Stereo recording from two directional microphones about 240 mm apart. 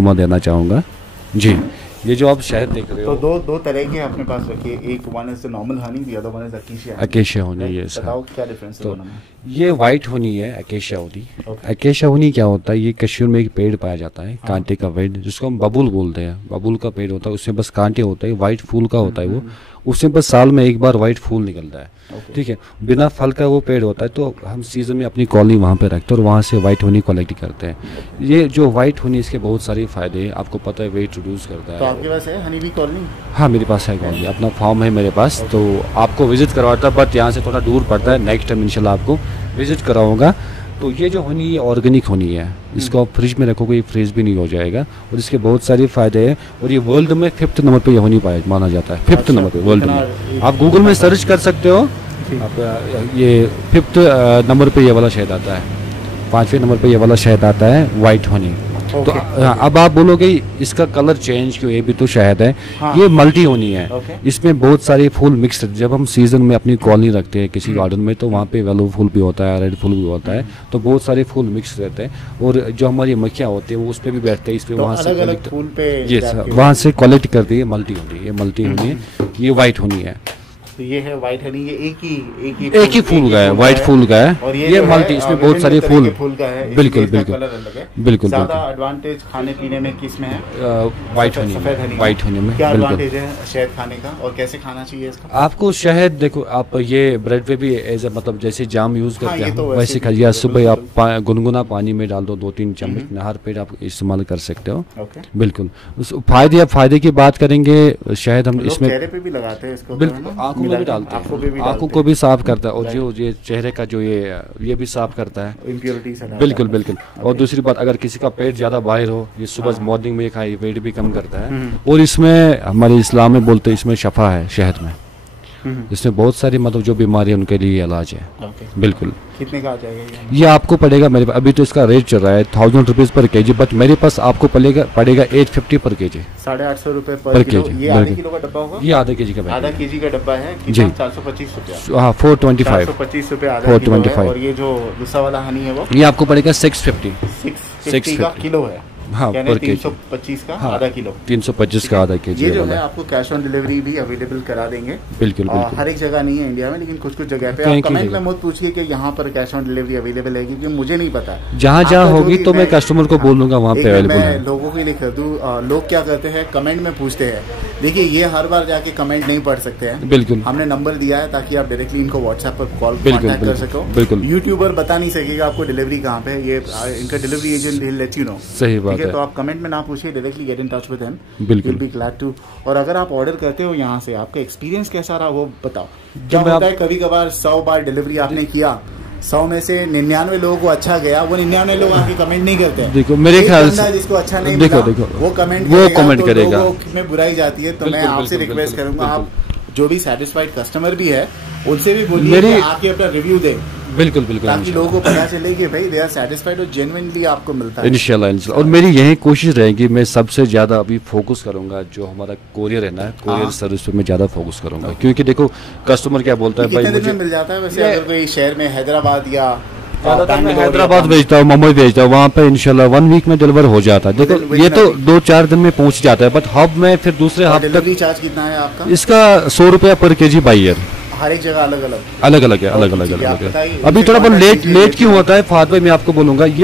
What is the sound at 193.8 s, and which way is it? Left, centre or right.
Speech, centre.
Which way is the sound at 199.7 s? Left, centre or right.
Right.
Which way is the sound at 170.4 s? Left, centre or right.
Centre.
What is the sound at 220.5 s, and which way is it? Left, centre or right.
A man's voice, centre.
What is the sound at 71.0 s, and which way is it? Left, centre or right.
A man's voice, centre.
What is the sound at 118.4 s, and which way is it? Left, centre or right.
A man's voice, centre.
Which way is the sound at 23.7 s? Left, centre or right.
Centre.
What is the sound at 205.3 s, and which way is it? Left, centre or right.
Speech, centre.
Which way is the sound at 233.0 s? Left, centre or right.
Centre.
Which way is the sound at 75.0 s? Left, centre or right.
Right.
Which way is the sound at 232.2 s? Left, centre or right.
Centre.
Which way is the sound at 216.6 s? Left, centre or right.
Centre.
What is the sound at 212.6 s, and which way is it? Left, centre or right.
Speech, centre.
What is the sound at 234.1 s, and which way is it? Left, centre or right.
A man's voice, centre.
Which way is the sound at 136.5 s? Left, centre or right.
Centre.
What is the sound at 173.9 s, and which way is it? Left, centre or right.
Speech, centre.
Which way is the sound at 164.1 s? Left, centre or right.
Centre.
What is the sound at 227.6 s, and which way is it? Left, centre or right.
Speech, centre.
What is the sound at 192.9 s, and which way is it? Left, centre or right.
Speech, centre.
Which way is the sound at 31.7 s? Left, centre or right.
Centre.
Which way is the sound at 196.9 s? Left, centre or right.
Right.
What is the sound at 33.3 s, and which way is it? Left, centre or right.
Speech, centre.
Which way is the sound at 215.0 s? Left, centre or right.
Centre.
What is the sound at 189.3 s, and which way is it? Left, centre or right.
Speech, centre.